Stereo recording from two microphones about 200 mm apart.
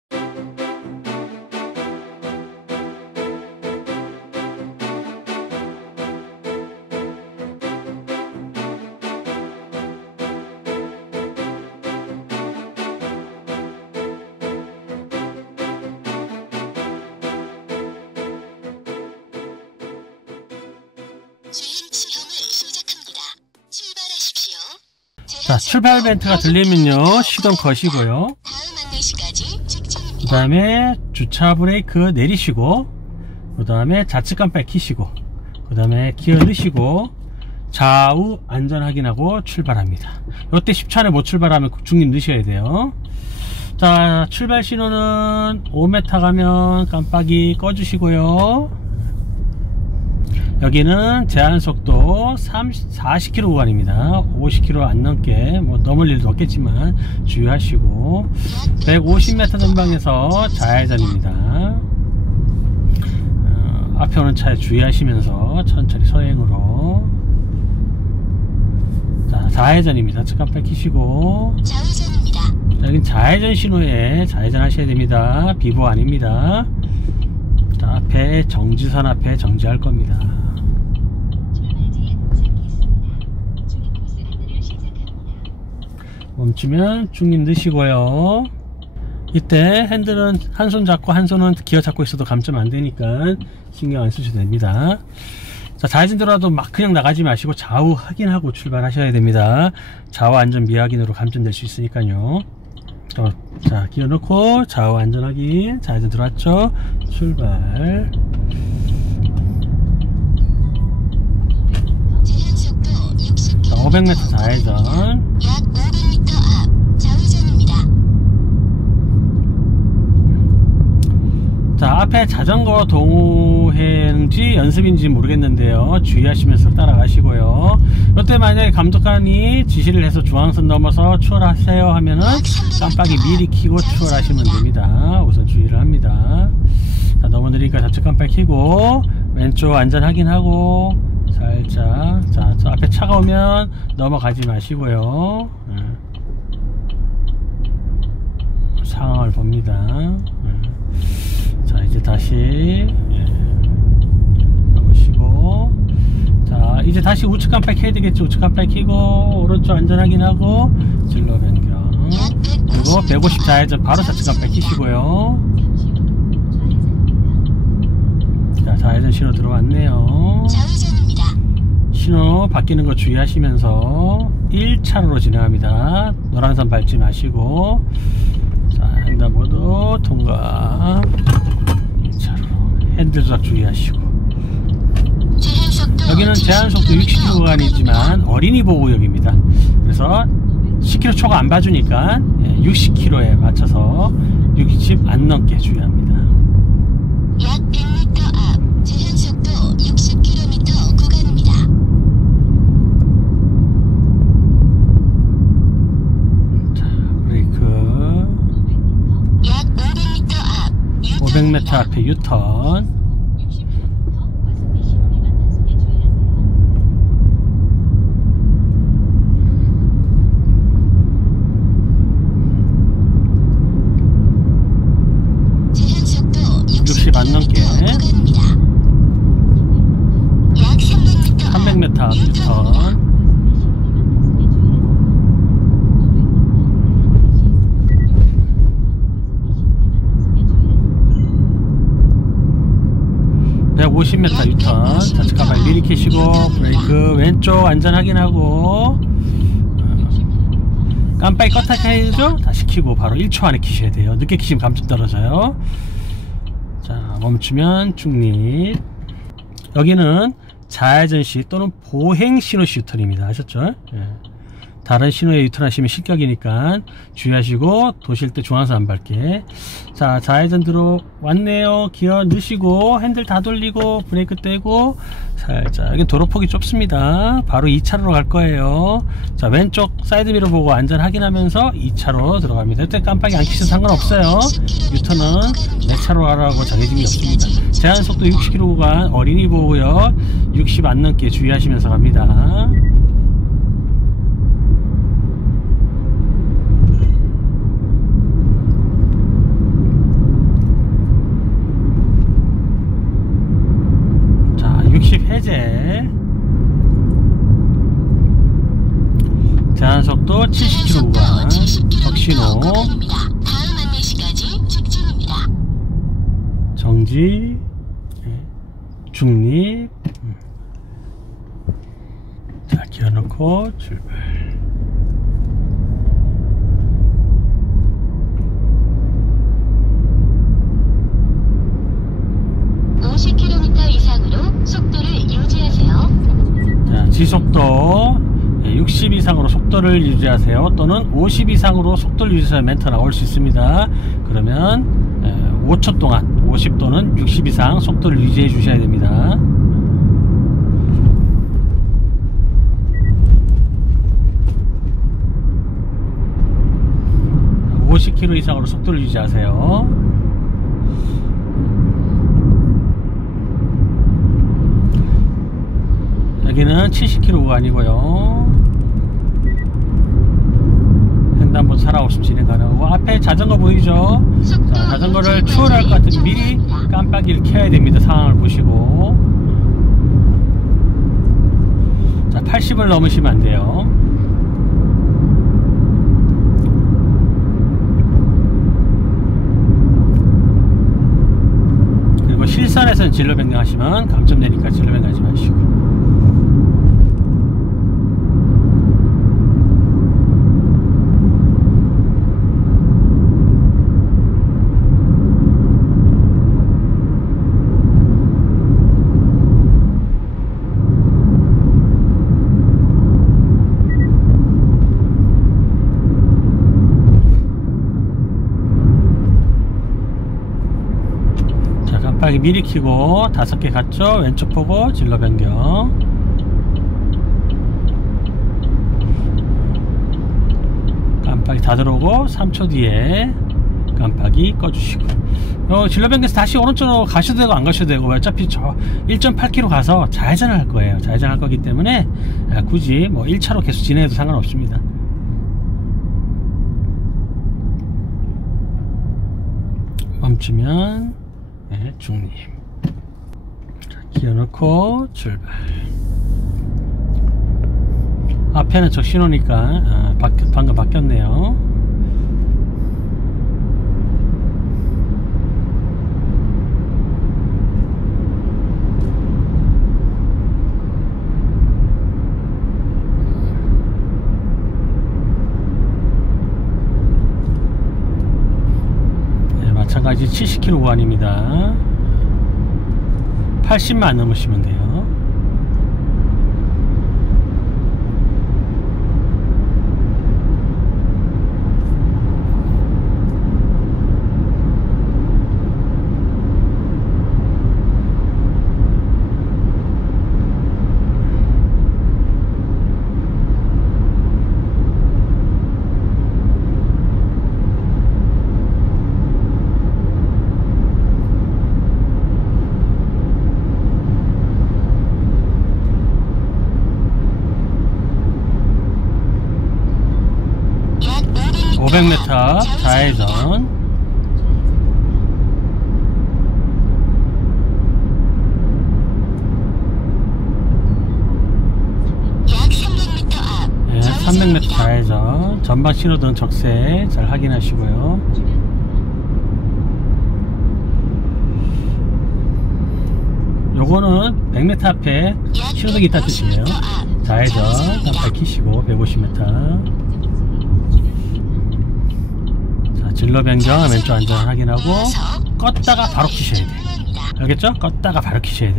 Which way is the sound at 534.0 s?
Centre (ahead or behind).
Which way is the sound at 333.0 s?
Centre (ahead or behind).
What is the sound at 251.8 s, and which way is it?
Speech, centre (ahead or behind).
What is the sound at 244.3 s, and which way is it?
Vehicle, centre (ahead or behind).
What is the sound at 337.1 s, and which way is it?
Vehicle, 50° left (ahead or behind).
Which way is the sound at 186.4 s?
Centre (ahead or behind).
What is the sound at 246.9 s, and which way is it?
Speech, 45° left (ahead or behind).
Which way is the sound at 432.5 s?
50° left (ahead or behind).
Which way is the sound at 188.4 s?
50° left (ahead or behind).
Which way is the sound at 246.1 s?
Centre (ahead or behind).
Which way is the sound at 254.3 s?
50° left (ahead or behind).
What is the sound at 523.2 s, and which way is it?
Speech, centre (ahead or behind).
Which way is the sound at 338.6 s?
50° left (ahead or behind).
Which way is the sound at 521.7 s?
Centre (ahead or behind).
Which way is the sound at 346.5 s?
50° left (ahead or behind).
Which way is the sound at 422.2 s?
50° left (ahead or behind).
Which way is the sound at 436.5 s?
50° left (ahead or behind).